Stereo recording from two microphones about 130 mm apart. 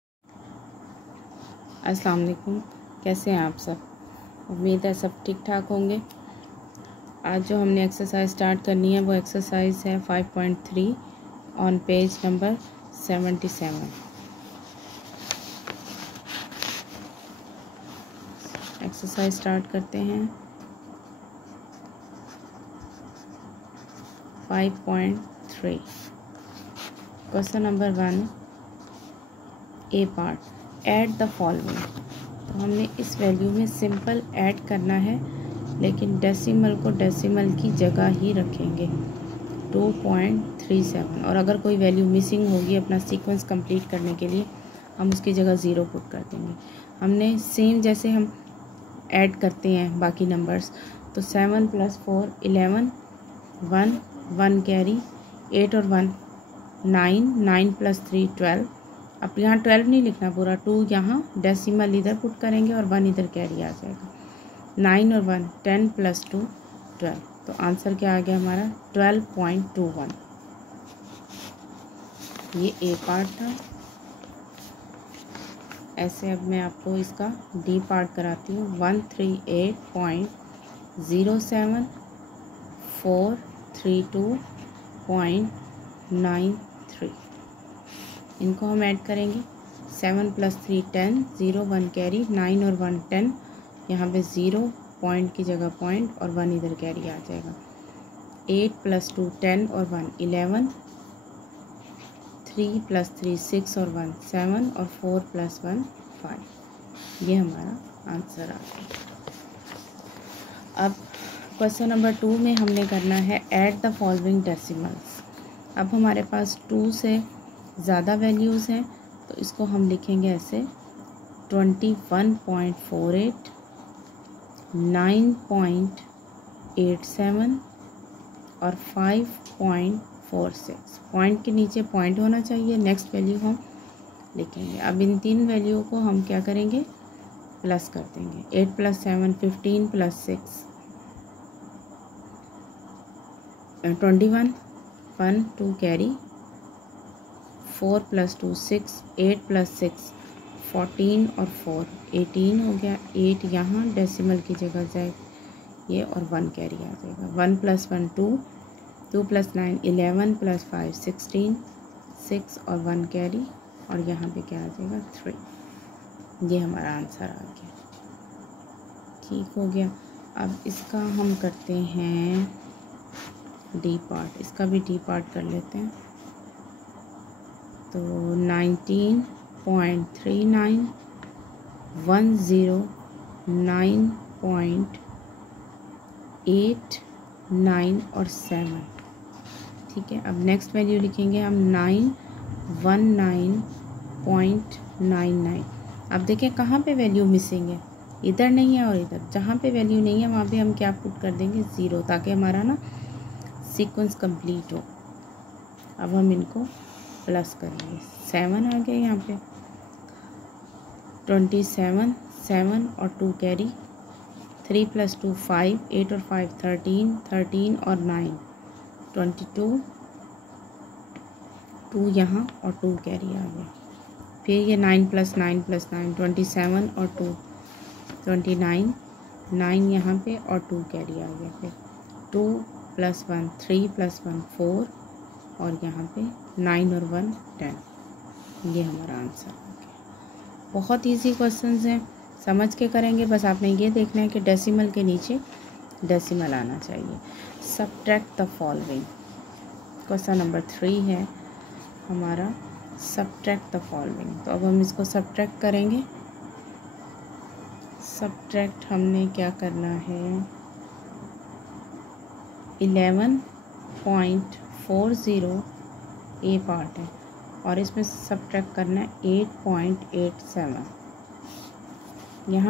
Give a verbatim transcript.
अस्सलाम वालेकुम, कैसे हैं आप सब। उम्मीद है सब ठीक ठाक होंगे। आज जो हमने एक्सरसाइज स्टार्ट करनी है वो एक्सरसाइज है five point three on page number seventy seven. Exercise start करते हैं। Five point three question number one A part, add the following. तो हमने इस वैल्यू में सिंपल ऐड करना है, लेकिन डेसिमल को डेसिमल की जगह ही रखेंगे टू पॉइंट थ्री सेवन। और अगर कोई वैल्यू मिसिंग होगी अपना सीक्वेंस कंप्लीट करने के लिए, हम उसकी जगह ज़ीरो पुट कर देंगे। हमने सेम जैसे हम ऐड करते हैं बाकी नंबर्स, तो seven plus four eleven, one one carry, eight और one nine, nine plus three twelve. अब यहाँ ट्वेल्व नहीं लिखना पूरा, टू यहाँ डेसिमल इधर पुट करेंगे और वन इधर कैरी आ जाएगा। नाइन और one ten plus two twelve. तो आंसर क्या आ गया हमारा ट्वेल्व पॉइंट टू वन। ये ए पार्ट था। ऐसे अब मैं आपको इसका डी पार्ट कराती हूँ। One three eight point zero seven, four three two point nine three. इनको हम ऐड करेंगे। Seven plus three ten, zero one carry, nine और वन टेन, यहाँ पे ज़ीरो पॉइंट की जगह पॉइंट और वन इधर कैरी आ जाएगा। एट प्लस टू टेन और one eleven, three plus three six और वन सेवन और फोर प्लस वन फाइव। ये हमारा आंसर आ गया। अब क्वेश्चन नंबर टू में हमने करना है ऐड द फॉलोइंग डेसिमल्स। अब हमारे पास टू से ज़्यादा वैल्यूज़ हैं, तो इसको हम लिखेंगे ऐसे twenty one point four eight, nine point eight seven और five point four six. Point के नीचे पॉइंट होना चाहिए, नेक्स्ट वैल्यू हम लिखेंगे। अब इन तीन वैल्यू को हम क्या करेंगे, प्लस कर देंगे। Eight plus seven fifteen plus six twenty one, one two carry, four plus two six, eight plus six fourteen और फोर एटीन हो गया। एट यहाँ डेसिमल की जगह जाए ये और वन कैरी आ जाएगा। One plus one two, two plus nine eleven plus five sixteen, six और वन कैरी और यहाँ पे क्या आ जाएगा थ्री। ये हमारा आंसर आ गया। ठीक हो गया। अब इसका हम करते हैं डी पार्ट। इसका भी डी पार्ट कर लेते हैं। तो nineteen point three nine, one zero nine point eight nine और सेवन। ठीक है। अब नेक्स्ट वैल्यू लिखेंगे हम nine one nine point nine nine. अब देखें कहाँ पे वैल्यू मिसिंग है, इधर नहीं है और इधर। जहाँ पे वैल्यू नहीं है वहाँ पे हम क्या पुट कर देंगे ज़ीरो, ताकि हमारा ना सीक्वेंस कंप्लीट हो। अब हम इनको प्लस करेंगे। सेवन आ गया यहाँ पे, ट्वेंटी सेवन, सेवन और to carry, three plus two five, eight और फाइव थर्टीन, थर्टीन और नाइन ट्वेंटी टू, टू यहाँ और टू कैरी आ गया। फिर ये nine plus nine plus nine twenty seven और टू ट्वेंटी नाइन, नाइन यहाँ पे और टू कैरी आ गया। फिर two plus one three plus one four और यहाँ पे नाइन और वन टेन। ये हमारा आंसर हो गया। बहुत इजी क्वेश्चंस हैं, समझ के करेंगे। बस आपने ये देखना है कि डेसिमल के नीचे डेसिमल आना चाहिए। Subtract the following. Question number three है हमारा सब्ट्रैक्ट द फॉलोइंग। तो अब हम इसको सब्ट्रैक्ट करेंगे। सब्ट्रैक्ट हमने क्या करना है, इलेवन पॉइंट फोर ज़ीरो ए पार्ट है और इसमें सब्ट्रैक्ट करना है एट पॉइंट एट सेवन। यहाँ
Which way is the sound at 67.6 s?
90° left.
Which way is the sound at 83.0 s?
90° left.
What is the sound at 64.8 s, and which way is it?
Speech, 90° left.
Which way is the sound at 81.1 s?
90° left.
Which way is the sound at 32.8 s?
80° left.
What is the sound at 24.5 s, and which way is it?
Speech, 80° left.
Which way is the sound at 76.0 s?
90° left.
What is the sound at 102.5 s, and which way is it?
Speech, 90° left.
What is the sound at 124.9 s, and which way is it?
Speech, 90° left.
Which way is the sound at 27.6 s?
90° left.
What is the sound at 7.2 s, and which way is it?
Speech, 60° left (ahead or behind).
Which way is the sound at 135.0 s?
90° left.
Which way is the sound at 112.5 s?
40° left (ahead or behind).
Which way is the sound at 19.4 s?
80° left.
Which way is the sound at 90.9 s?
90° left.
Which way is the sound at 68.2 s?
90° left.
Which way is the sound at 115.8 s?
90° left.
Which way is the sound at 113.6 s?
85° left.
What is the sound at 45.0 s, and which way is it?
Speech, 80° left.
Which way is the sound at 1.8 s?
55° left (ahead or behind).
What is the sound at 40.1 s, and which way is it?
Speech, 90° left.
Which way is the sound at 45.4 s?
90° left.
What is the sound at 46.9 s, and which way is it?
Speech, 90° left.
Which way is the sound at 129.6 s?
90° left.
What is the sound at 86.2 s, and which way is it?
Speech, 90° left.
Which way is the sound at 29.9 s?
90° left.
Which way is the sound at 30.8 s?
75° left (ahead or behind).